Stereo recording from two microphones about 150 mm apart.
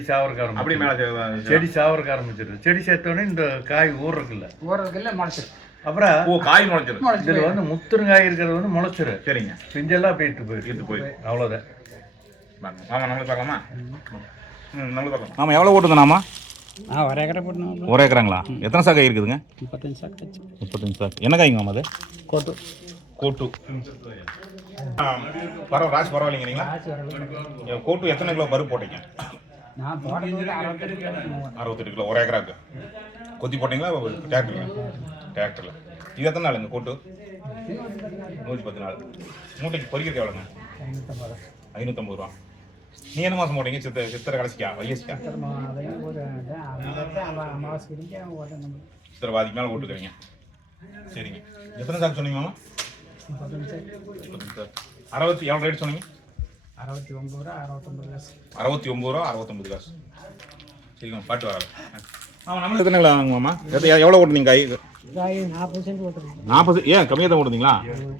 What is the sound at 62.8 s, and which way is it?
Speech, 30° right (ahead or behind).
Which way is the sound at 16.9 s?
50° left (ahead or behind).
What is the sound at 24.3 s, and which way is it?
Speech, 10° left (ahead or behind).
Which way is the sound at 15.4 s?
20° right (ahead or behind).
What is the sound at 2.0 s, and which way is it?
Speech, 50° left (ahead or behind).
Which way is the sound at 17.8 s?
20° right (ahead or behind).